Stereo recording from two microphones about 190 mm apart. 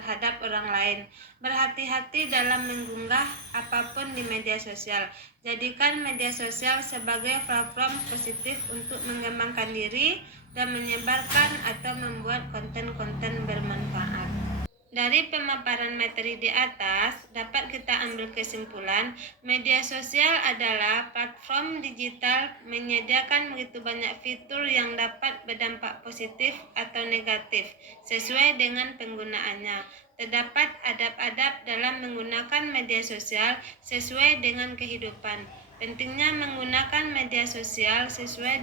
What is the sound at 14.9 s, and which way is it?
A woman's voice, 40° right (ahead or behind).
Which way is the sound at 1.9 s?
45° right (ahead or behind).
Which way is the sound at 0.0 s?
50° right (ahead or behind).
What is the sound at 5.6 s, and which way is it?
Speech, 50° right (ahead or behind).